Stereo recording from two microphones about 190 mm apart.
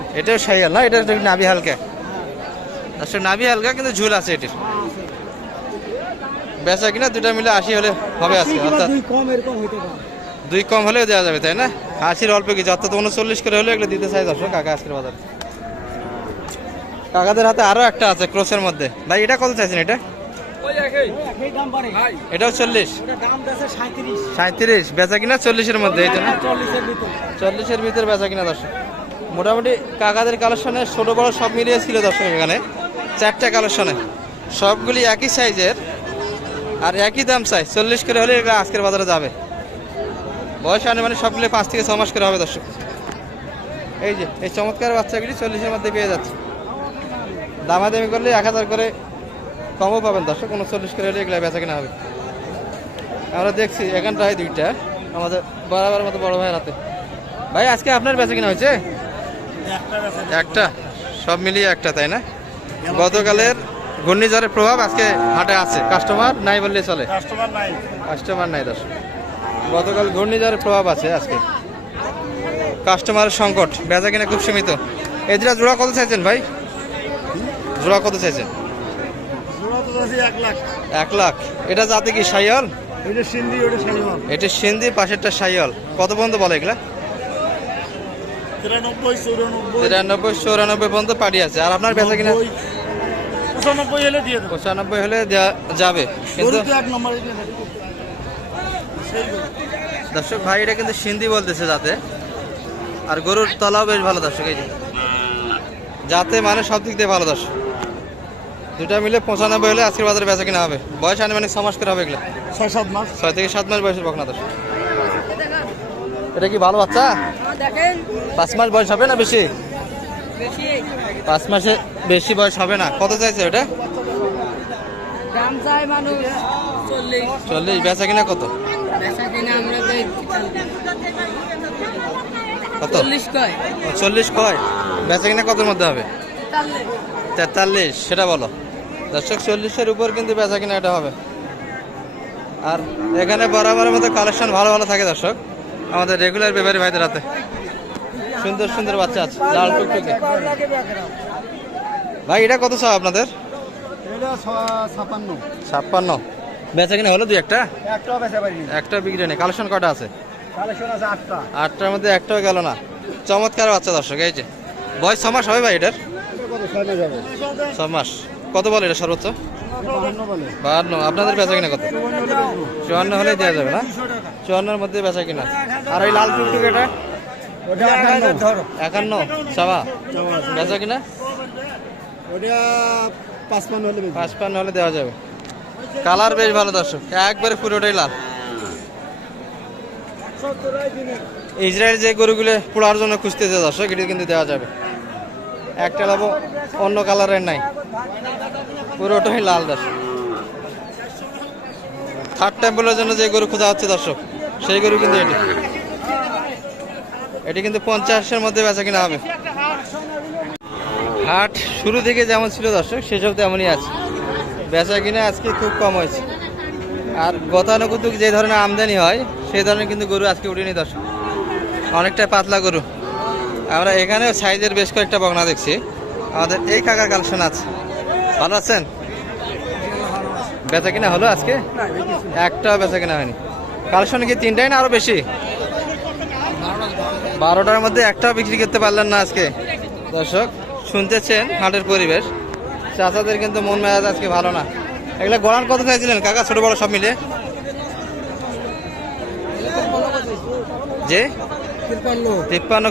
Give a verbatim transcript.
এটাও শাহিওয়াল না, এটা নাভি হালকা, দর্শক নাভি হালকা কিন্তু ঝুল আছে এটির। বেচা কিনা দুটা মিলে আশি হলে হবে আজকে, অর্থাৎ দুই কম হলেও দেওয়া যাবে তাই না? আশির অল্প কিছু, অর্থাৎ উনচল্লিশ করে হলে এগুলো দিতে চাই দর্শক কাকা আজকের বাজারে। কাকাদের হাতে আরো একটা আছে ক্রসের মধ্যে, ভাই এটা কত চাইছেন? এটা এটাও চল্লিশ, সাঁত্রিশ, বেচা কিনা চল্লিশের মধ্যে, এই তো না? চল্লিশের ভিতরে বেচা কিনা দর্শক। মোটামুটি কাকাদের কালেকশনে ছোট বড় সব মিলিয়ে ছিল দর্শক, এখানে চারটা কালেকশনে সবগুলি একই সাইজের আর একই দাম চাই, চল্লিশ করে হলে এগুলো আজকের বাজারে যাবে। বয়স আনুমানিক সবগুলি পাঁচ থেকে ছ মাস করে হবে দর্শক। এই যে এই চমৎকার বাচ্চাগুলি চল্লিশের মধ্যে পেয়ে যাচ্ছে, দামাদামি করলে এক হাজার করে কমও পাবেন দর্শক, উনচল্লিশ করে হলে এগুলো বেচা কিনা হবে। আমরা দেখছি এখানটায় দুইটা আমাদের বরাবর মতো বড় ভাইয়ের হাতে। ভাই আজকে আপনার বেচা কিনা হয়েছে? একটা, সব মিলিয়ে একটা তাই না? গতকালের ঘূর্ণিঝড়ের প্রভাব আজকে হাটে আছে, কাস্টমার নাই বললে চলে, কাস্টমার নাই কাস্টমার নাই দর্শক। গতকাল ঘূর্ণিঝড়ের প্রভাব আছে, আজকে কাস্টমারের সংকট, বেচা কিনা খুব সীমিত। এই দুটা জোড়া কত চাইছেন ভাই? জোড়া কত চাইছেন? এক লাখ। এটা যাতে কি শাহিওয়াল? এটা সিন্ধি, পাশেরটা শাহিওয়াল। কত পর্যন্ত বলে এগুলা? তিরানব্বই চৌরানব্বই পর্যন্ত পাড়ি আছে। আর আপনার বেচা কিনা পঁচানব্বই হলে দেওয়া যাবে। কিন্তু দর্শক ভাই এটা কিন্তু সিন্ধি বলতেছে যাতে, আর গরুর তলাও বেশ ভালো দর্শক, এই যে যাতে মানে সব দিক দিয়ে ভালো দর্শক। দুটা মিলে পঁচানব্বই হলে আজকের বাজারে বেচা কিনা হবে। বয়স আনুমানিক ছ মাস করে হবে এগুলো, ছয় সাত মাস ছয় থেকে সাত মাস বয়সের বকনা দর্শক। এটা কি ভালো বাচ্চা? পাঁচ মাস বয়স হবে না বেশি? পাঁচ মাসে বেশি বয়স হবে না। কত চাইছে ওটা? চল্লিশ। বেচা কিনা কত? কত? চল্লিশ কয়। বেচা কিনা কতর মধ্যে হবে? তেতাল্লিশ। সেটা বলো দর্শক, চল্লিশের উপর কিন্তু বেচা কিনা এটা হবে। আর এখানে বরাবরের মধ্যে কালেকশন ভালো ভালো থাকে দর্শক, আমাদের রেগুলার ব্যাপারী ভাইদের হাতে সুন্দর সুন্দর বাচ্চা আছে, লাল টুকটুকে। ভাই এটা কত চাও আপনাদের? ছাপ্পান্ন। বেচা কিনা হলো দুই একটা, একটা বিক্রি নেই। কালেকশন কটা আছে? আটটার মধ্যে একটাও গেল না। চমৎকার বাচ্চা দর্শক, এই যে বয়স ছ মাস হবে ভাই এটার? ছ মাস। কত বলে এটা সর্বোচ্চ? বাহান্ন। আপনাদের বেচা কিনা কত? চুয়ান্ন হলে দেওয়া যাবে না? চুয়ান্নর মধ্যে বেচা কিনা। আর এই লাল টুকটুক এটা একান্ন চাওয়া, বেচা কিনা পাঁচপান্ন হলে দেওয়া যাবে। কালার বেশ ভালো দর্শক, একবারে পুরোটাই লাল। ইসরায়েল যে গরুগুলো পোড়ার জন্য খুঁজতেছে দর্শক, এটি কিন্তু দেওয়া যাবে। একটা লাভ অন্য কালারের নাই, পুরোটাই লাল দর্শক। থার্ড টেম্পলের জন্য যে গরু খোঁজা হচ্ছে দর্শক, সেই গরু কিন্তু এটি এটি কিন্তু পঞ্চাশের মধ্যে বেচা কিনা হবে। হাট শুরু থেকে যেমন ছিল দর্শক, সেসব তেমনই আছে। বেচা কিনা আজকে খুব কম হয়েছে। আর গতানুগতিক যে ধরনের আমদানি হয় সেই ধরনের কিন্তু গরু আজকে উঠেনি দর্শক, অনেকটা পাতলা গরু। আমরা এখানেও সাইজের বেশ কয়েকটা বকনা দেখছি। আমাদের এই কাকার কালেকশন আছে। ভালো আছেন? বেচা কিনা হলো আজকে? একটাও বেচা কিনা হয়নি। কালেকশন কি তিনটাই না আরো বেশি? বারোটার মধ্যে একটাও বিক্রি করতে পারলেন না আজকে দর্শক। শুনতেছেন হাটের পরিবেশ, চাচাদের কিন্তু মন মেজাজ আজকে ভালো না। এগুলো গড়ান কত চাইছিলেন কাকা, ছোট বড় সব মিলে? যে তিপ্পান্ন।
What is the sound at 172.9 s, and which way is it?
A man's voice, 5° right (ahead or behind).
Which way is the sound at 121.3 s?
30° left (ahead or behind).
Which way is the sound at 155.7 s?
15° left (ahead or behind).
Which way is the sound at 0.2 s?
10° left (ahead or behind).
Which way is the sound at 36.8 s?
5° left (ahead or behind).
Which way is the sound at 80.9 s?
5° left (ahead or behind).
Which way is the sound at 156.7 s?
55° left (ahead or behind).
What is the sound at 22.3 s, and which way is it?
Speech, 10° left (ahead or behind).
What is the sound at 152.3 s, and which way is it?
Speech, 5° right (ahead or behind).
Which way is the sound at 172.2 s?
25° right (ahead or behind).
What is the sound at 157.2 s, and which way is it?
A man's voice, 30° left (ahead or behind).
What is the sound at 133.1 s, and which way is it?
Speech, 60° left (ahead or behind).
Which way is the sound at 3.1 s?
5° left (ahead or behind).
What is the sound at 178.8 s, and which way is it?
A man's voice, centre (ahead or behind).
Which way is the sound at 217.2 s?
Centre (ahead or behind).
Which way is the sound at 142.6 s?
Centre (ahead or behind).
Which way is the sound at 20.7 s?
60° left (ahead or behind).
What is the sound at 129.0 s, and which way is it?
Chatter, 65° left (ahead or behind).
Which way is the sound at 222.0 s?
5° left (ahead or behind).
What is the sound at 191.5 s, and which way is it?
A man's voice, 10° left (ahead or behind).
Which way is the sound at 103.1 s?
15° left (ahead or behind).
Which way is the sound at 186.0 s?
5° left (ahead or behind).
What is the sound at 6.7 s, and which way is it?
A man's voice, 5° left (ahead or behind).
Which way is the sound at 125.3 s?
55° left (ahead or behind).